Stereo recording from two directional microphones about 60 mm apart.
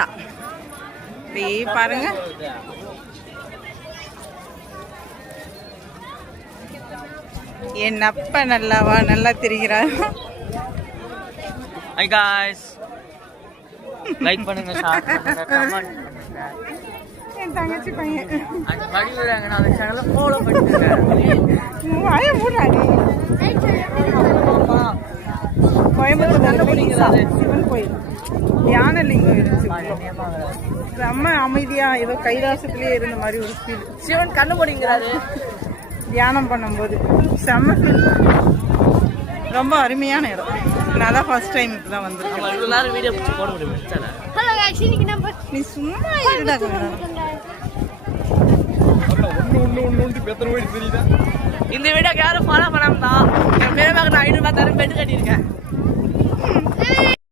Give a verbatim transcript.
பாருங்க என் அப்பா நல்லாவா நல்லா தெரிகிறார். Hi guys, லைக் பண்ணுங்க, ஷேர் பண்ணுங்க, கமெண்ட் பண்ணுங்க. என் தங்கச்சி பையன் அந்த வடிவுறாங்க, நான் அந்த சேனலை ஃபாலோ பண்ணிட்டேன். வாய மூடாடி. கோயம்புத்தூர் நல்ல போனீங்களா? சிவன் கோயில் யானை லிங்கம் இருந்துச்சு. செம்ம அமைதியா ஏதோ கைலாசத்திலேயே இருந்த மாதிரி ஒரு ஃபீல். சிவன் கண்ணு போனீங்கிறாரு தியானம் பண்ணும்போது. செம்ம ஃபீல், ரொம்ப அருமையான இடம். நான் தான் ஃபர்ஸ்ட் டைம் இப்போ தான் வந்திருக்கேன். எல்லாரும் வீடியோ பிடிச்சி போட முடியும். ஹலோ गाइस, இன்னைக்கு நம்ம நீ சும்மா இருடா கொஞ்சம். ஒண்ணு ஒண்ணு ஒண்ணு பெத்தற ஓடி தெரியுதா? இந்த வீடியோக்கு யாரும் ஃபாலோ பண்ணாம தான் என் பேருக்கு நான் ஐநூறு ரூபாய் தரேன் பெட் கட்டியிருக்கேன்.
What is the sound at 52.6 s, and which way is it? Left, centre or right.
Speech, left.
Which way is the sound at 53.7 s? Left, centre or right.
Left.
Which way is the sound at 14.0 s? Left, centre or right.
Centre.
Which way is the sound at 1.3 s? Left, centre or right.
Centre.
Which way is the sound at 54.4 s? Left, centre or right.
Left.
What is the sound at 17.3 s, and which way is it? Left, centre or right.
Speech, left.